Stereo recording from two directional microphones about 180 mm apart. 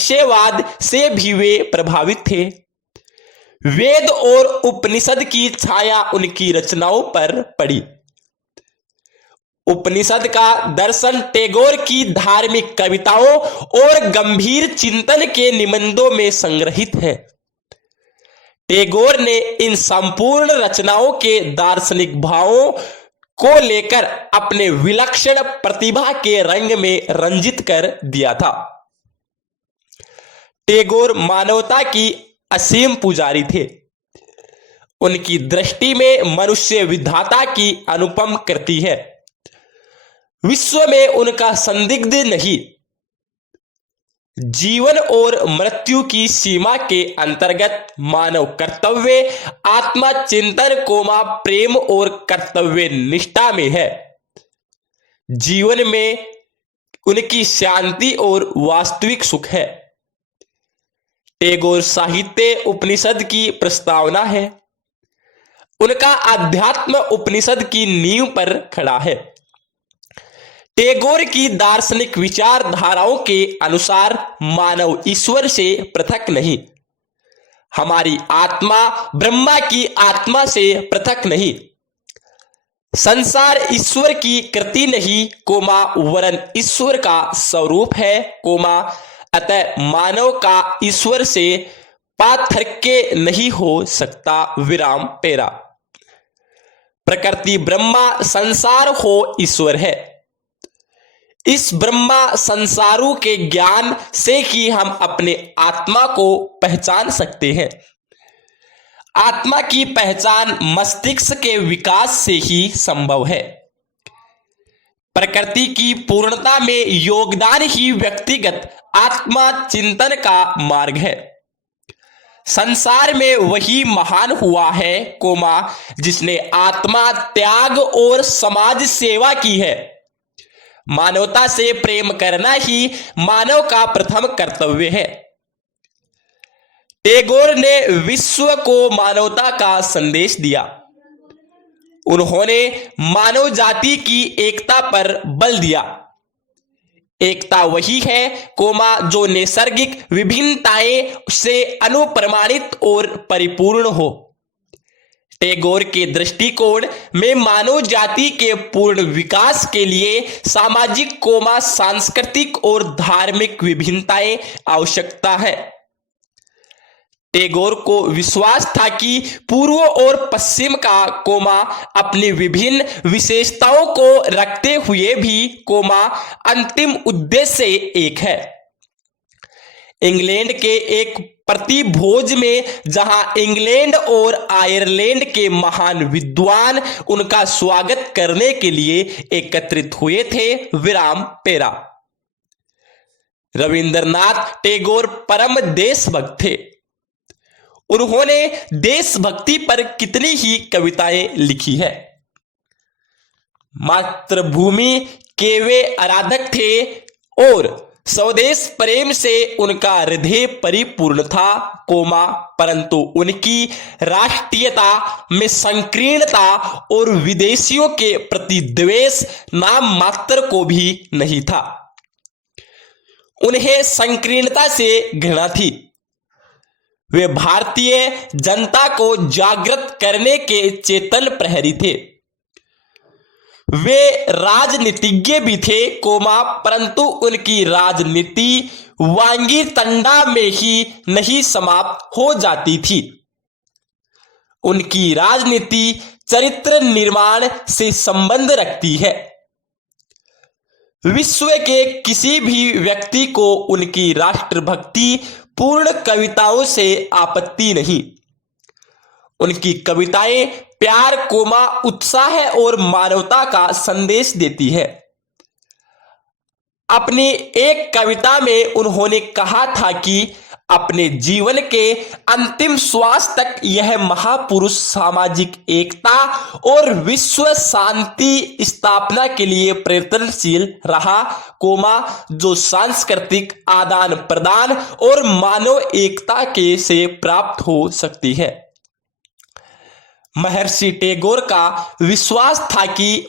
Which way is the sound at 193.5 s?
45° left (ahead or behind).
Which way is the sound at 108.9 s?
40° left (ahead or behind).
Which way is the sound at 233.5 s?
40° left (ahead or behind).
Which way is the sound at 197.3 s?
45° left (ahead or behind).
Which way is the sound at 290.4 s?
35° left (ahead or behind).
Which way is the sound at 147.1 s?
40° left (ahead or behind).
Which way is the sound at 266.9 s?
35° left (ahead or behind).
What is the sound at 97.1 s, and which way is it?
A man's voice, 40° left (ahead or behind).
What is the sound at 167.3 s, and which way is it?
A man's voice, 45° left (ahead or behind).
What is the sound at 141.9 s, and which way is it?
A man's voice, 45° left (ahead or behind).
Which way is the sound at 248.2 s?
30° left (ahead or behind).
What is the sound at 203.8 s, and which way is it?
Speech, 35° left (ahead or behind).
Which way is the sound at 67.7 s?
35° left (ahead or behind).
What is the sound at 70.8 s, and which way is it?
A man's voice, 45° left (ahead or behind).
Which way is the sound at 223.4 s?
40° left (ahead or behind).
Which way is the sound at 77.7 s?
40° left (ahead or behind).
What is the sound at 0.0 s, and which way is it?
Speech, 40° left (ahead or behind).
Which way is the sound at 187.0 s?
40° left (ahead or behind).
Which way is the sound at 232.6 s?
40° left (ahead or behind).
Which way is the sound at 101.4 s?
40° left (ahead or behind).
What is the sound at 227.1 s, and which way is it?
A man's voice, 45° left (ahead or behind).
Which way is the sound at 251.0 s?
40° left (ahead or behind).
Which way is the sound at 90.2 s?
40° left (ahead or behind).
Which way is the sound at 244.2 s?
40° left (ahead or behind).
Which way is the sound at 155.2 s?
40° left (ahead or behind).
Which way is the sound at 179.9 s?
40° left (ahead or behind).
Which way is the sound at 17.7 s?
35° left (ahead or behind).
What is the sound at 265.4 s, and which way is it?
Clicking, 35° left (ahead or behind).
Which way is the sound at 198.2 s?
40° left (ahead or behind).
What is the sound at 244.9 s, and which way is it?
A man's voice, 35° left (ahead or behind).